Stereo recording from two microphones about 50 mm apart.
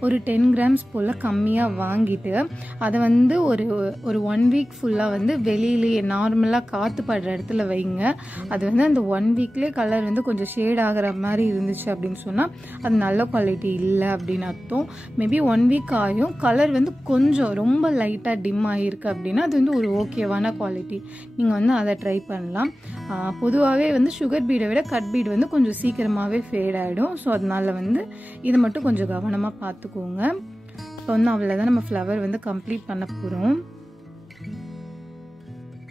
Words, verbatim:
ஒரு ten grams போல் கம்மியாக வாங்கிட்டு அதை வந்து ஒரு ஒரு ஒன் வீக் ஃபுல்லாக வந்து வெளியிலேயே நார்மலாக காற்று படுற இடத்துல வைங்க. அது வந்து அந்த ஒன் வீக்லேயே கலர் வந்து கொஞ்சம் ஷேட் ஆகிற மாதிரி இருந்துச்சு அப்படின்னு சொன்னால் அது நல்ல குவாலிட்டி இல்லை அப்படின்னு அர்த்தம். மேபி ஒன் வீக் ஆகும், கலர் வந்து கொஞ்சம் ரொம்ப லைட்டாக டிம் ஆகிருக்கு அப்படின்னா அது வந்து ஒரு ஓகேவான குவாலிட்டி. நீங்கள் வந்து அதை ட்ரை பண்ணலாம். பொதுவாகவே வந்து சுகர் பீடை விட கட் பீடு வந்து கொஞ்சம் சீக்கிரமாகவே ஃபேட் ஆகிடும். ஸோ அதனால வந்து இதை மட்டும் கொஞ்சம் கவனமாக பார்த்துக்கோங்க. இப்போ வந்து அவ்வளோதான், நம்ம ஃப்ளவர் வந்து கம்ப்ளீட் பண்ண போகிறோம்.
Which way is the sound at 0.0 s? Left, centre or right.
Right.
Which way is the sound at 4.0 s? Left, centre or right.
Centre.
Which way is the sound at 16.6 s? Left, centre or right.
Centre.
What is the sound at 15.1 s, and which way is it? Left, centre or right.
A woman's voice, right.